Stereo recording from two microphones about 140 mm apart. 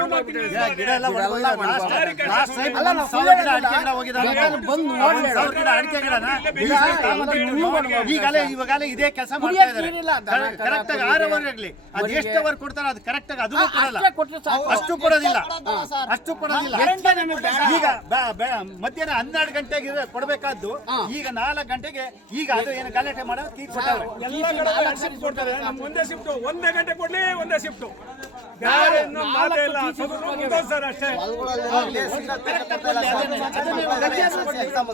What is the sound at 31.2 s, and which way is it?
Speech, 30° left (ahead or behind).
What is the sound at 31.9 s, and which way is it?
Speech, 15° left (ahead or behind).